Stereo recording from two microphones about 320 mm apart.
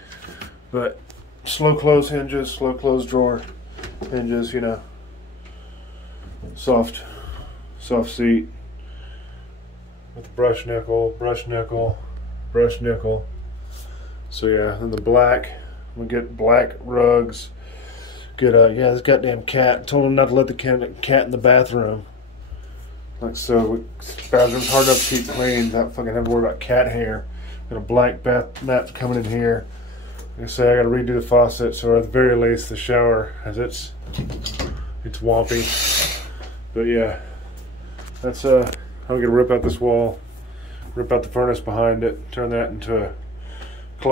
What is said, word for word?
But slow close hinges, slow close drawer hinges, you know, soft, soft seat with brush nickel, brush nickel, brush nickel. So yeah, then the black, we get black rugs. Get a, yeah, this goddamn cat. Told him not to let the cat in the bathroom. Like so, bathroom's hard enough to keep clean without fucking having to worry about cat hair. Got a black bath mat coming in here. Like I say, I got to redo the faucet, so at the very least, the shower has its it's wompy. But yeah, that's uh, I'm gonna rip out this wall, rip out the furnace behind it, turn that into a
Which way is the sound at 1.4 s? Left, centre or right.
Centre.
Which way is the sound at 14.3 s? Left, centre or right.
Centre.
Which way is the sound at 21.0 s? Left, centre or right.
Centre.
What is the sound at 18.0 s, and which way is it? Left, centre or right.
Speech, centre.